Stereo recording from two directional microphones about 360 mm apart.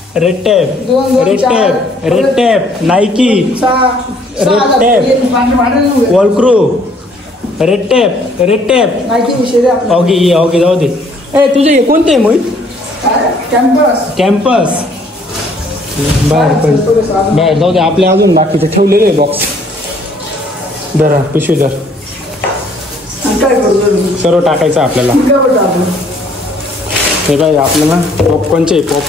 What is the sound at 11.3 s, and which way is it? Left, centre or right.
A woman's voice, centre.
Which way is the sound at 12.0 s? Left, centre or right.
Centre.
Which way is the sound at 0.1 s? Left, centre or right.
Centre.